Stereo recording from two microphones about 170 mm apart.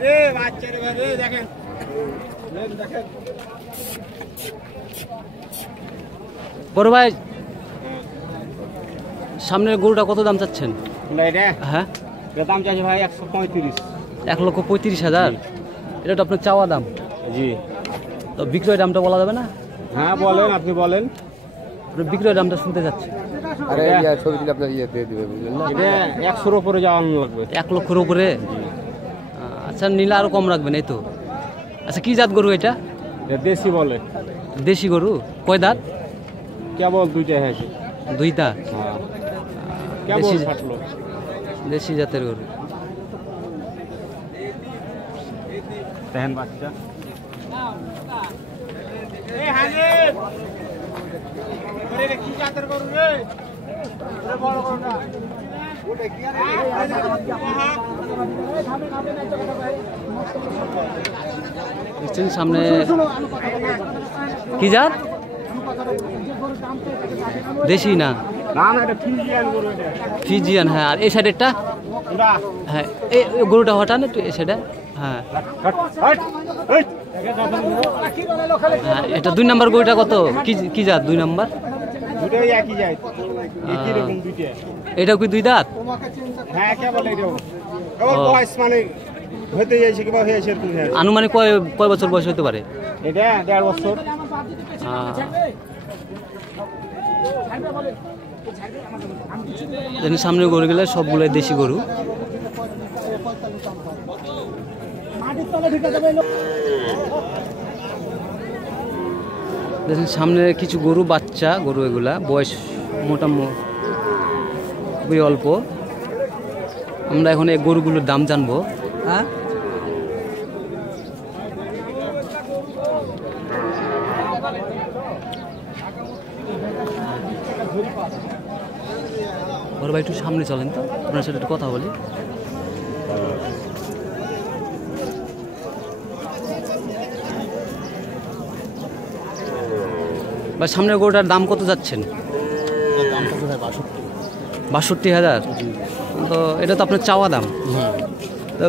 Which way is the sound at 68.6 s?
10° right (ahead or behind).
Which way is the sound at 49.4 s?
45° left (ahead or behind).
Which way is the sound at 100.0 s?
5° right (ahead or behind).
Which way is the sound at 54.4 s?
25° left (ahead or behind).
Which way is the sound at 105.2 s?
35° right (ahead or behind).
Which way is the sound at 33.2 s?
35° right (ahead or behind).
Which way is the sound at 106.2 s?
40° right (ahead or behind).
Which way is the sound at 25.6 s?
30° right (ahead or behind).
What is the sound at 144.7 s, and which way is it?
Speech, 10° right (ahead or behind).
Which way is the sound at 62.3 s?
Centre (ahead or behind).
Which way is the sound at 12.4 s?
45° right (ahead or behind).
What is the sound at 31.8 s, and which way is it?
Speech, centre (ahead or behind).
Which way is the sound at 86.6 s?
45° right (ahead or behind).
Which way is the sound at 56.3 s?
40° left (ahead or behind).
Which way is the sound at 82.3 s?
45° right (ahead or behind).